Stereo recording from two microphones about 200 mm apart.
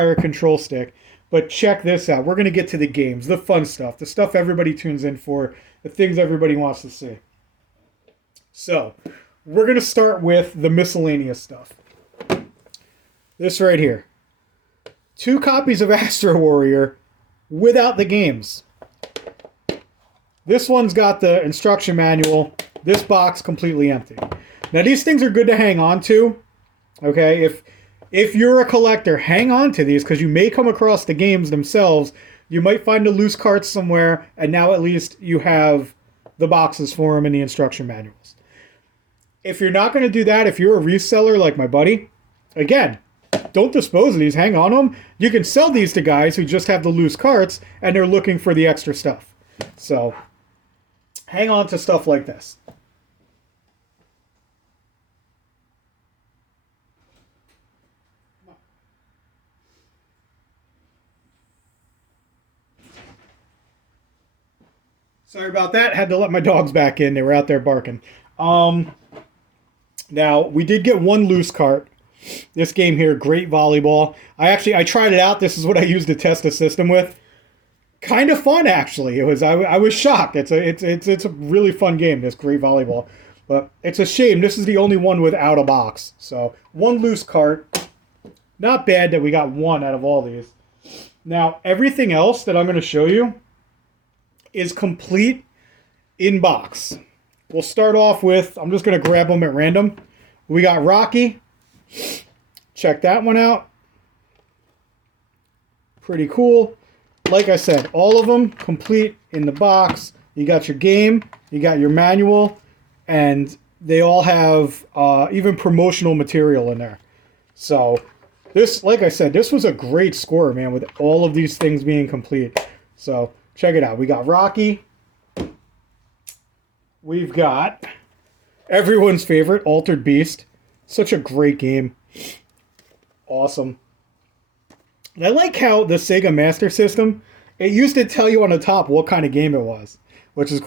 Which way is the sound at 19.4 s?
40° right (ahead or behind).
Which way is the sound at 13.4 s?
50° right (ahead or behind).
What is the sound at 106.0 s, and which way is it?
Speech, 50° right (ahead or behind).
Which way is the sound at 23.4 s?
45° right (ahead or behind).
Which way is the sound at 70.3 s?
55° right (ahead or behind).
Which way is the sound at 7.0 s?
35° right (ahead or behind).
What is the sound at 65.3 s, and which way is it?
Speech, 65° right (ahead or behind).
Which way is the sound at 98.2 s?
35° right (ahead or behind).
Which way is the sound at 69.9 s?
55° right (ahead or behind).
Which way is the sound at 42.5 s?
45° right (ahead or behind).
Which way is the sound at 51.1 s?
50° right (ahead or behind).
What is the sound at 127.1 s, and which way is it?
Speech, 30° right (ahead or behind).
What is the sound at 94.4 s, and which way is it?
Speech, 35° right (ahead or behind).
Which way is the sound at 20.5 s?
45° right (ahead or behind).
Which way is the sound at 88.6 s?
50° right (ahead or behind).